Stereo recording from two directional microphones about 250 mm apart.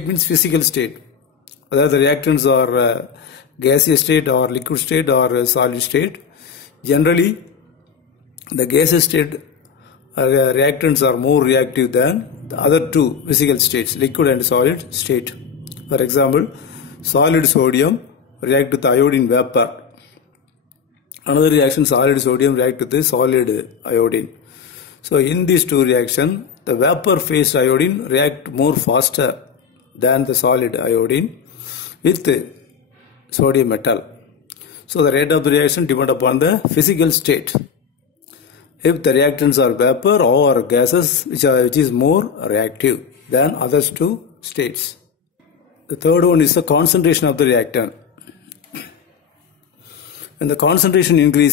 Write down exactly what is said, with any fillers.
It means physical state. Whether the reactants are uh, gaseous state or liquid state or uh, solid state. Generally, the gaseous state uh, reactants are more reactive than the other two physical states, liquid and solid state. For example, solid sodium react with iodine vapor. Another reaction, solid sodium react with the solid iodine. So in these two reactions, the vapor phase iodine react more faster than the solid iodine with the sodium metal. So the rate of the reaction depends upon the physical state. If the reactants are vapor or gases, which, are, which is more reactive than other two states. The third one is the concentration of the reactant. When the concentration increases,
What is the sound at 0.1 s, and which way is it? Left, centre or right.
A man's voice, left.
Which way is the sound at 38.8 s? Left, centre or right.
Left.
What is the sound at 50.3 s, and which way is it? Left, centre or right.
A man's voice, left.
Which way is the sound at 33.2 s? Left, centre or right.
Left.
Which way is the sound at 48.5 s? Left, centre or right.
Left.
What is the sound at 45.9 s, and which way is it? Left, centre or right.
A man's voice, left.